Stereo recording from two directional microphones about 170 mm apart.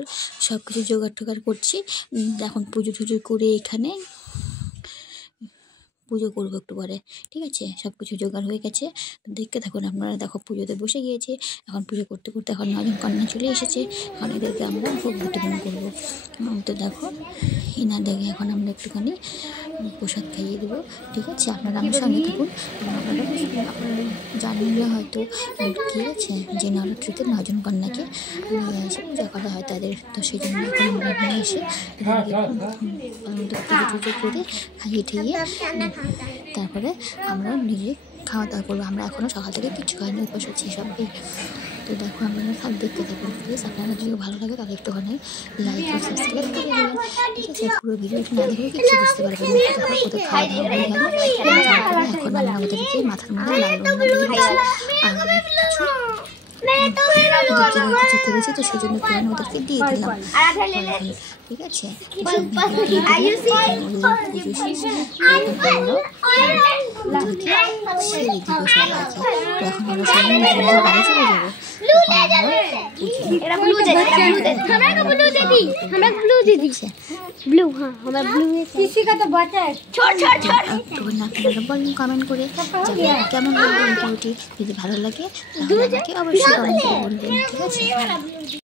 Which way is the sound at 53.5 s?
5° right (ahead or behind).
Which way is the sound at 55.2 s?
20° right (ahead or behind).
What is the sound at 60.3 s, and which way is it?
A woman's voice, 10° left (ahead or behind).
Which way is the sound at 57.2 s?
15° right (ahead or behind).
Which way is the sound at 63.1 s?
15° left (ahead or behind).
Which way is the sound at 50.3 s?
Centre (ahead or behind).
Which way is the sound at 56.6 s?
5° right (ahead or behind).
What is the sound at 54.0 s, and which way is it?
A woman's voice, 10° left (ahead or behind).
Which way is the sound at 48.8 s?
55° right (ahead or behind).